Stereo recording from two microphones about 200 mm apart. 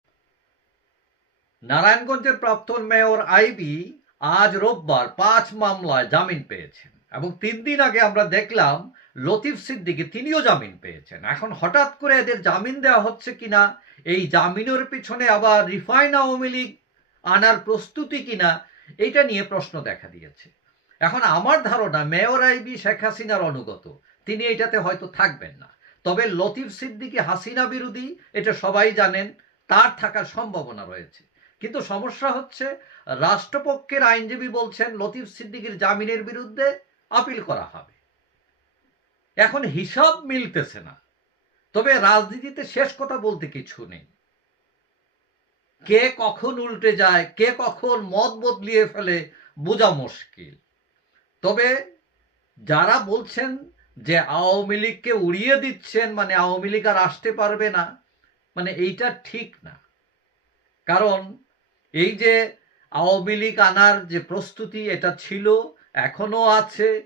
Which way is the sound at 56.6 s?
45° left (ahead or behind).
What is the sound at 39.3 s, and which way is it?
Speech, 45° left (ahead or behind).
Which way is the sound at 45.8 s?
45° left (ahead or behind).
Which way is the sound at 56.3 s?
25° left (ahead or behind).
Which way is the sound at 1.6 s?
45° left (ahead or behind).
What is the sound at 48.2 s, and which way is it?
Speech, 25° left (ahead or behind).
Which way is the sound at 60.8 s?
45° left (ahead or behind).